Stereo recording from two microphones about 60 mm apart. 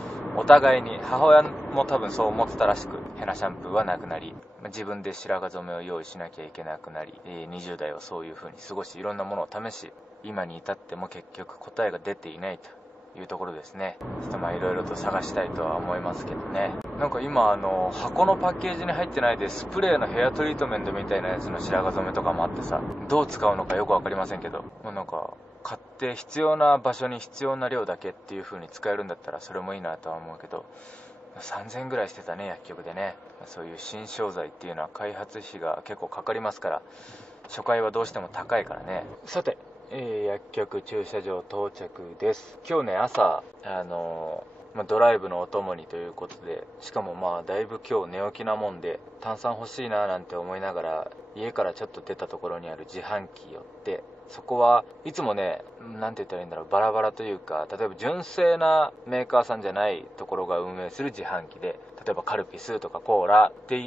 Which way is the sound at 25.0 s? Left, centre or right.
Centre.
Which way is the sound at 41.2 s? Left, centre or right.
Centre.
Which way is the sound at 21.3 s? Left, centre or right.
Centre.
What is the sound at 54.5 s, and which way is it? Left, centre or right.
A man's voice, centre.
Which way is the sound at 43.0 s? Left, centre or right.
Centre.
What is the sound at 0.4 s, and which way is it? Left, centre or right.
A man's voice, centre.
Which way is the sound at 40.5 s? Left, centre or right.
Left.